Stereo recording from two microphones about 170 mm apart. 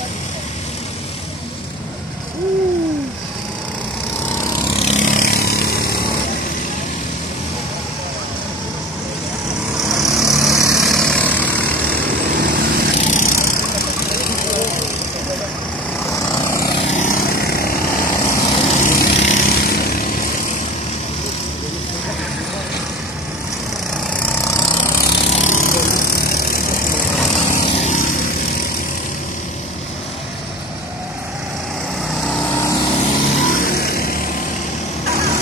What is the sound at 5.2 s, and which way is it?
Vehicle, 70° left (ahead or behind).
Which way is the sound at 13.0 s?
50° left (ahead or behind).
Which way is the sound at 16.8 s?
45° left (ahead or behind).